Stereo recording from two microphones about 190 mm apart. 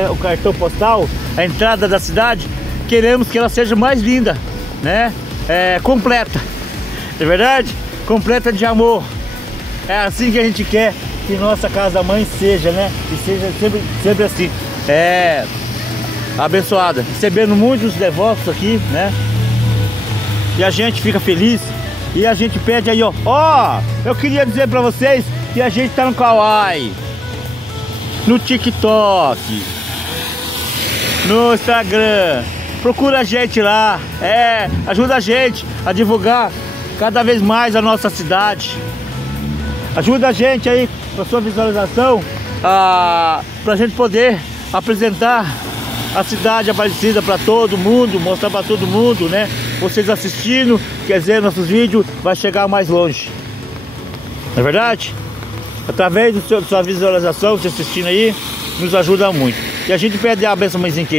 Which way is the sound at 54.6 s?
5° left (ahead or behind).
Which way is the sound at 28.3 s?
5° right (ahead or behind).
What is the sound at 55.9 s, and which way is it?
Speech, 10° right (ahead or behind).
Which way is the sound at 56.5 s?
Centre (ahead or behind).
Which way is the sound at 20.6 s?
Centre (ahead or behind).